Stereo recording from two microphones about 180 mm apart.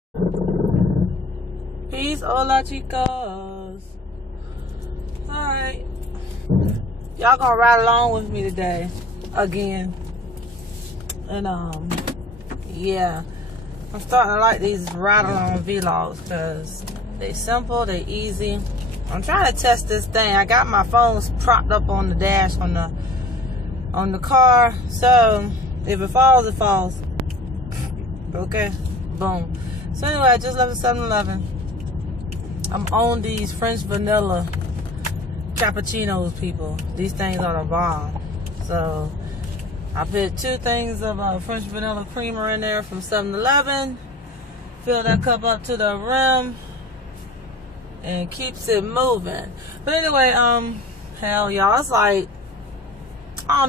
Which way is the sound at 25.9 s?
15° right (ahead or behind).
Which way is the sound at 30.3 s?
25° right (ahead or behind).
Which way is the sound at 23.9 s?
20° right (ahead or behind).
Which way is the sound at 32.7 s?
15° right (ahead or behind).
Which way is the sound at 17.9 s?
15° right (ahead or behind).